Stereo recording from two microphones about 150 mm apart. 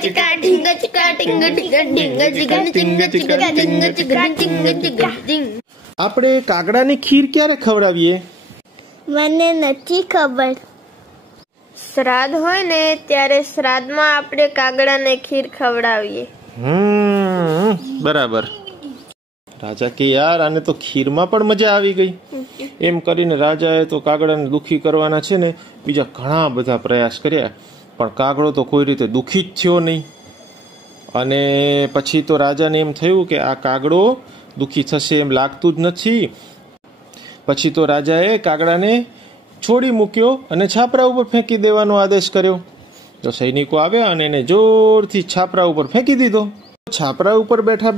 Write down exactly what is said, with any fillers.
Chicka dinga chicka dinga chicka dinga chicka dinga chicka dinga chicka dinga chicka ding. આપણે કાગડાની ખીર ક્યારે ખવડાવીએ? મને નથી ખબર. શ્રાદ્ધ હોય ને ત્યારે શ્રાદ્ધમાં આપણે કાગડાને ખીર ખવડાવીએ. હમ બરાબર. રાજા કે યાર આને તો ખીરમાં પણ મજા આવી ગઈ. એમ કરીને રાજાએ તો કાગડાને દુખી કરવાના છે ને બીજા ઘણા બધા પ્રયાસ કર્યા, પણ કાગડો તો કોઈ રીતે દુખી જ થયો નહીં. અને પછી તો રાજાને એમ થયું કે આ કાગડો દુખી થશે એમ લાગતું જ નથી. પછી તો રાજાએ કાગડાને છોડી મૂક્યો અને છાપરા ઉપર ફેંકી દેવાનો આદેશ કર્યો. તો સૈનિકો આવ્યા અને એને જોરથી છાપરા ઉપર ફેંકી દીધો. છાપરા ઉપર બેઠા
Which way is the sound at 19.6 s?
40° right (ahead or behind).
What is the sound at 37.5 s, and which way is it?
Speech, 35° right (ahead or behind).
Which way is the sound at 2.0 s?
50° left (ahead or behind).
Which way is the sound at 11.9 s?
15° left (ahead or behind).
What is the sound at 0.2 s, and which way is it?
A woman's voice, 55° left (ahead or behind).